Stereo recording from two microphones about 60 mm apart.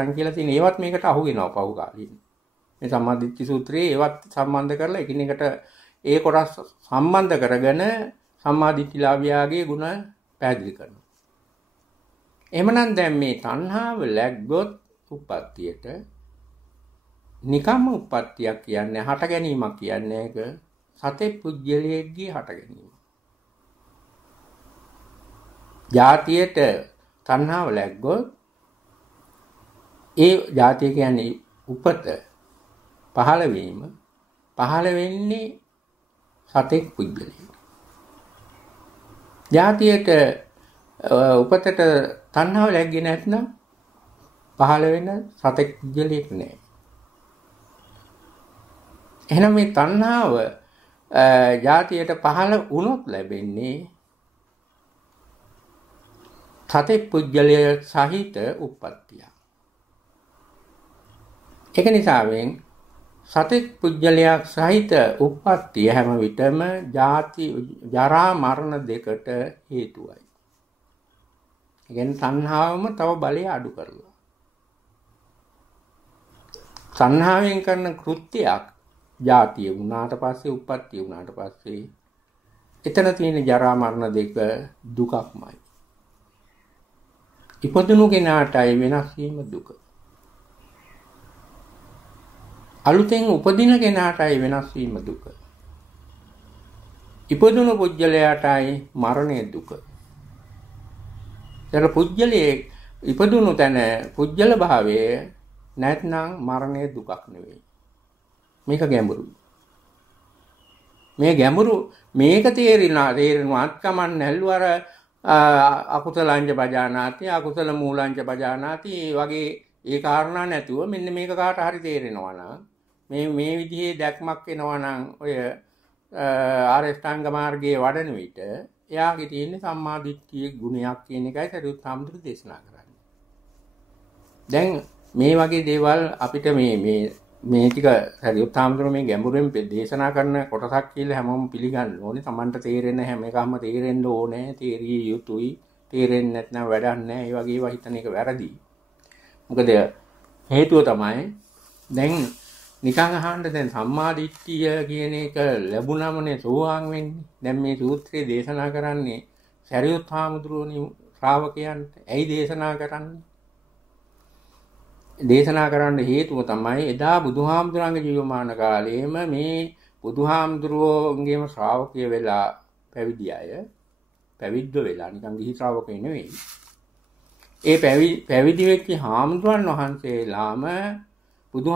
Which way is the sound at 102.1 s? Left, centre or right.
Centre.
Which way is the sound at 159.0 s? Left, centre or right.
Centre.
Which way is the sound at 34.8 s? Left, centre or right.
Centre.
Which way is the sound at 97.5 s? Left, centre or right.
Centre.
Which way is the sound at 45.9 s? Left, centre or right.
Centre.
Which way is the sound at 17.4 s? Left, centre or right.
Centre.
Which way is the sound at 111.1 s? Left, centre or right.
Centre.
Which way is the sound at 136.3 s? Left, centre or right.
Centre.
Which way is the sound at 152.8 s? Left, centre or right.
Centre.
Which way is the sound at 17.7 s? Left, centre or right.
Centre.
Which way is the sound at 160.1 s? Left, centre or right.
Centre.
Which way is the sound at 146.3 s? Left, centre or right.
Centre.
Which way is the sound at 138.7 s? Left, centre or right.
Centre.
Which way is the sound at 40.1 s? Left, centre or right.
Centre.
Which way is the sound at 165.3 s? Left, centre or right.
Centre.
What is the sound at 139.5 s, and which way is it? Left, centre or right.
Speech, centre.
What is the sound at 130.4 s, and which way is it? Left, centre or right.
Speech, centre.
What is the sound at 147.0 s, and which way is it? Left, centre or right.
Speech, centre.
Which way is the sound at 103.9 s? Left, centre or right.
Centre.